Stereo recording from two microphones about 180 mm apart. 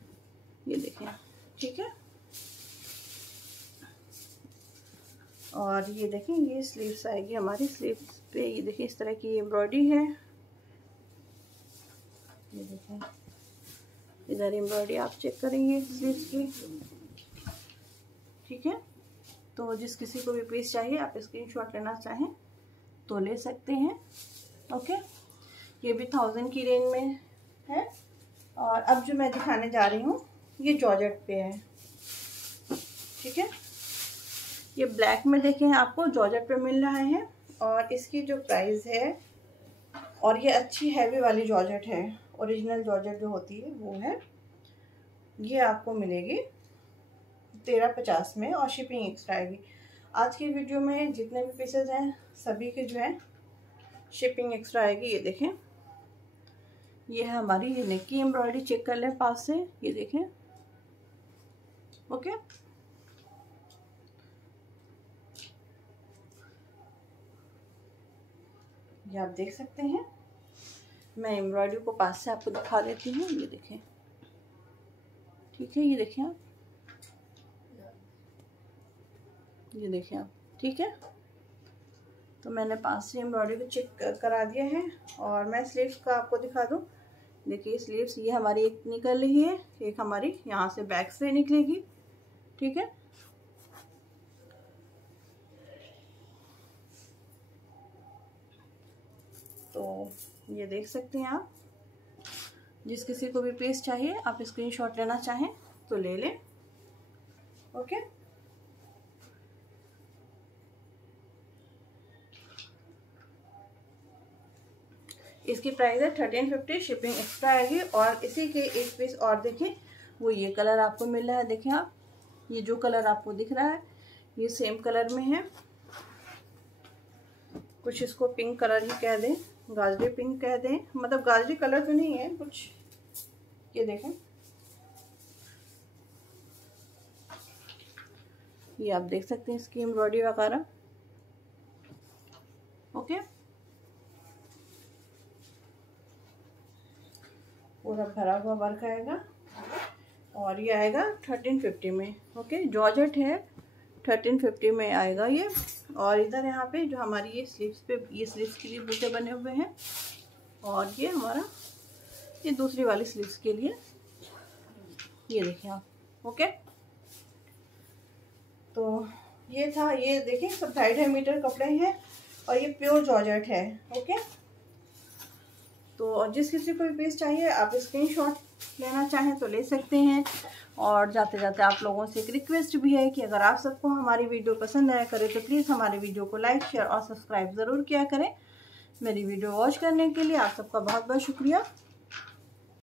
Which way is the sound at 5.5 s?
15° right (ahead or behind).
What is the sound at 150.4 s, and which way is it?
A woman's voice, 10° right (ahead or behind).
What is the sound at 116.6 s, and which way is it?
Speech, 15° left (ahead or behind).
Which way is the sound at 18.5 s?
10° right (ahead or behind).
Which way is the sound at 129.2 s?
15° right (ahead or behind).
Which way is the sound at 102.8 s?
15° right (ahead or behind).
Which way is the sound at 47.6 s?
10° right (ahead or behind).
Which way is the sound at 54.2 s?
15° right (ahead or behind).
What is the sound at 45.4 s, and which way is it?
A woman's voice, 15° right (ahead or behind).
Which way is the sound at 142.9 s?
10° right (ahead or behind).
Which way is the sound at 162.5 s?
10° right (ahead or behind).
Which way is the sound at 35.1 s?
15° right (ahead or behind).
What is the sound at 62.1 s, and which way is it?
A woman's voice, 10° right (ahead or behind).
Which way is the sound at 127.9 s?
10° right (ahead or behind).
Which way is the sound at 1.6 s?
15° right (ahead or behind).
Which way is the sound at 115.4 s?
10° right (ahead or behind).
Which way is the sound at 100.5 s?
15° right (ahead or behind).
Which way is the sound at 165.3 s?
15° right (ahead or behind).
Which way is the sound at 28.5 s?
20° left (ahead or behind).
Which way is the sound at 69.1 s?
10° right (ahead or behind).